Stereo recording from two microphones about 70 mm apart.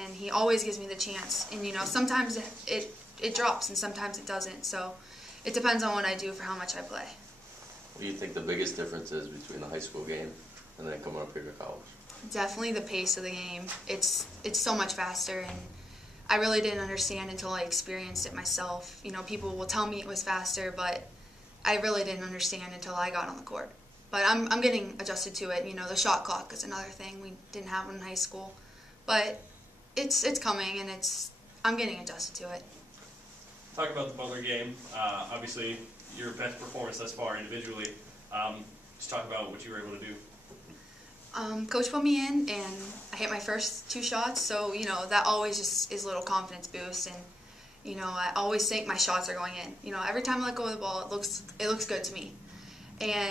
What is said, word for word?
And he always gives me the chance. And, you know, sometimes it, it, it drops and sometimes it doesn't. So it depends on what I do for how much I play. What do you think the biggest difference is between the high school game and then coming up here to college? Definitely the pace of the game. It's, it's so much faster, and I really didn't understand until I experienced it myself. You know, people will tell me it was faster, but I really didn't understand until I got on the court. But I'm, I'm getting adjusted to it. You know, the shot clock is another thing we didn't have in high school. But it's it's coming, and it's I'm getting adjusted to it. Talk about the Butler game. Uh, obviously, your best performance thus far individually. Um, just talk about what you were able to do. Um, Coach put me in, and I hit my first two shots, so, you know, that always just is a little confidence boost, and, you know, I always think my shots are going in. You know, every time I let go of the ball, it looks, it looks good to me. And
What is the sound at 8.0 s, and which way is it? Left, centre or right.
Speech, right.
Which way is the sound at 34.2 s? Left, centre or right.
Centre.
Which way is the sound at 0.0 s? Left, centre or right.
Centre.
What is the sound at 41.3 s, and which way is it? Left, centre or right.
A woman's voice, centre.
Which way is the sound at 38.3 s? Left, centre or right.
Right.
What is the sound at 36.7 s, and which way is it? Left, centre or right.
Speech, centre.